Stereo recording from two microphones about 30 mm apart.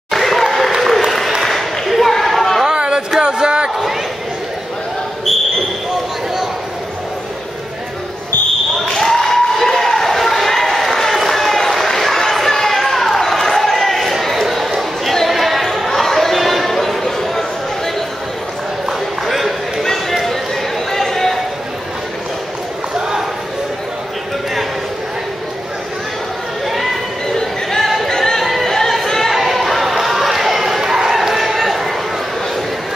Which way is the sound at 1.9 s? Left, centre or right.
Centre.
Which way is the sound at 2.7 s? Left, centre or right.
Right.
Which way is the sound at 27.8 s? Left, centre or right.
Centre.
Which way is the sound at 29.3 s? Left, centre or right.
Centre.